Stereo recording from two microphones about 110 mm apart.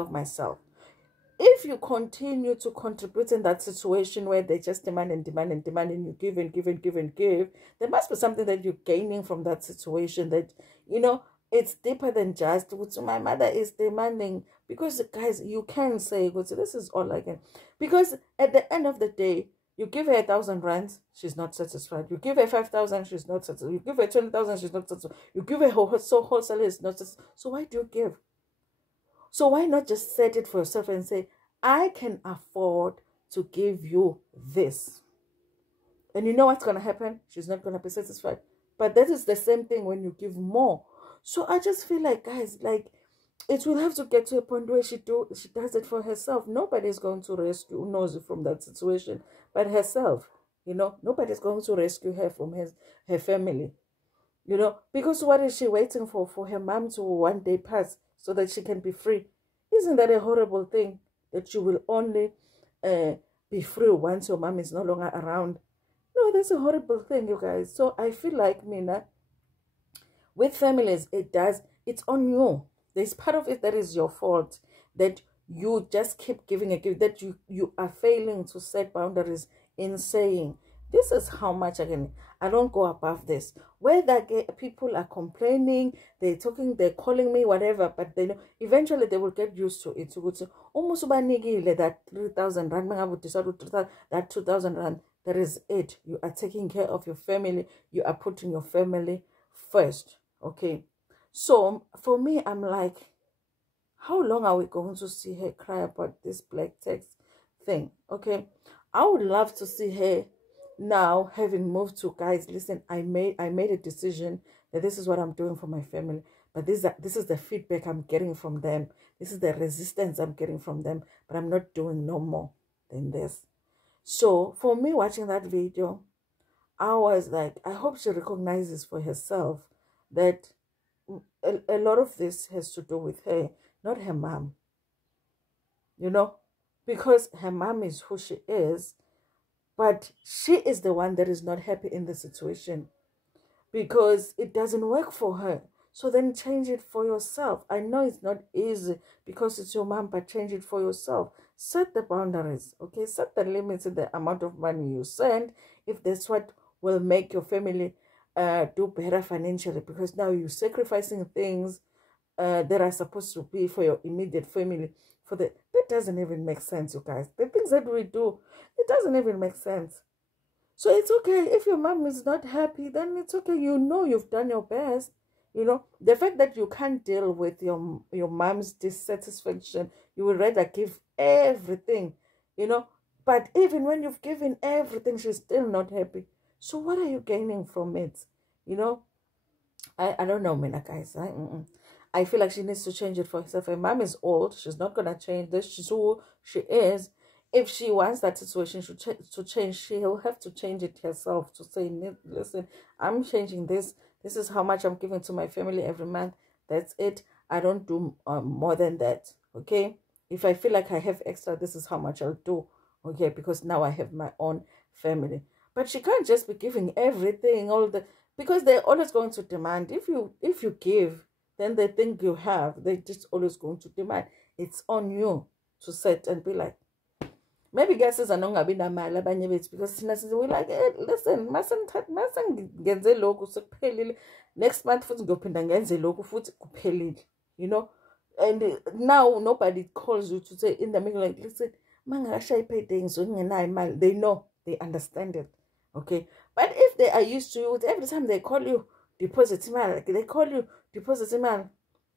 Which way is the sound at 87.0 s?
40° right (ahead or behind).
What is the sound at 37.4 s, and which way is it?
A woman's voice, 45° right (ahead or behind).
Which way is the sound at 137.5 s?
30° right (ahead or behind).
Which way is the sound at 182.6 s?
40° right (ahead or behind).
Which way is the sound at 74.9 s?
45° right (ahead or behind).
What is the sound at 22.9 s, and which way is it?
Speech, 45° right (ahead or behind).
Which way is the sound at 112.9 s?
40° right (ahead or behind).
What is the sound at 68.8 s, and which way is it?
Speech, 30° right (ahead or behind).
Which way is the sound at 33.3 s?
50° right (ahead or behind).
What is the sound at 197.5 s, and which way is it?
Speech, 45° right (ahead or behind).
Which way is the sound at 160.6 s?
35° right (ahead or behind).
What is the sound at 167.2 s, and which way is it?
A woman's voice, 40° right (ahead or behind).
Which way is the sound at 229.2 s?
40° right (ahead or behind).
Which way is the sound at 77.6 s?
35° right (ahead or behind).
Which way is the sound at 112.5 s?
25° right (ahead or behind).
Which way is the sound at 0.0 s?
40° right (ahead or behind).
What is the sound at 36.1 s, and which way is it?
Speech, 40° right (ahead or behind).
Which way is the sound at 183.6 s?
45° right (ahead or behind).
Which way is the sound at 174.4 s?
30° right (ahead or behind).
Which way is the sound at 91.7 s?
35° right (ahead or behind).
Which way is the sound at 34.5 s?
35° right (ahead or behind).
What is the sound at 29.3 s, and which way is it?
Speech, 45° right (ahead or behind).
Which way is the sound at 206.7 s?
40° right (ahead or behind).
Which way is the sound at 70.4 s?
40° right (ahead or behind).